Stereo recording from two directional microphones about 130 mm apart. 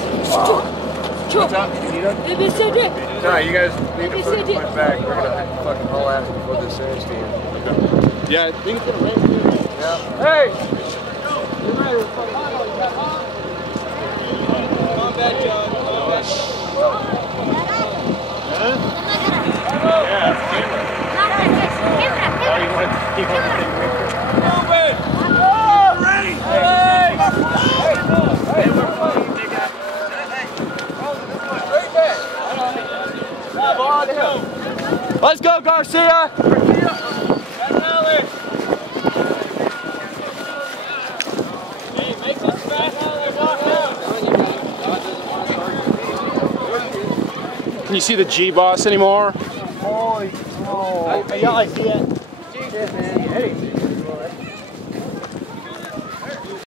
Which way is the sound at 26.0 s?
20° right (ahead or behind).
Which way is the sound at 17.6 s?
40° right (ahead or behind).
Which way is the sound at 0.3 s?
30° left (ahead or behind).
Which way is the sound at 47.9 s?
30° right (ahead or behind).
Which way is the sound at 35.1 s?
45° left (ahead or behind).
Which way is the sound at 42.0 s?
40° left (ahead or behind).